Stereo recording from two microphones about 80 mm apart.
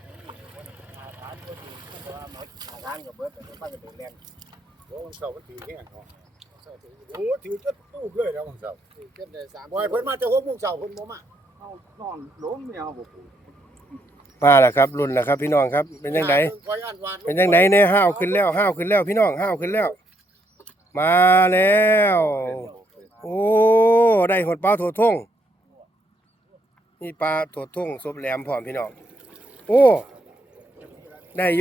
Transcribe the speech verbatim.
ฐานก็ดีเพราะว่าหมดฐานกับเบิร์ดแต่ป้าจะเป็นแรงโอ้มันเสามันถือแห้งเนาะโอ้ถือจนตู้เลยแล้วมันเสาถือจนได้สามบ่อยเพิ่นมาแต่หกโมงเช้าเพิ่นบ่มาเอานอนหลงเนี่ยเอาบ่ปูมาแล้วครับรุ่นแล้วครับพี่น้องครับเป็นจังไดเป็นจังไดเนี่ยห้าวขึ้นแล้วห้าวขึ้นแล้วพี่น้องห้าวขึ้นแล้วมาแล้วโอ้ได้หดปลาโถท่งนี่ปลาโถท่งซบแหลมพร้อมพี่น้องโอ้ได้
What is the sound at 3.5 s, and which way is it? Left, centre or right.
Speech, right.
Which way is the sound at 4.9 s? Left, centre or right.
Right.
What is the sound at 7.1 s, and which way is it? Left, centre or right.
Speech, right.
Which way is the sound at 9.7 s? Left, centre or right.
Centre.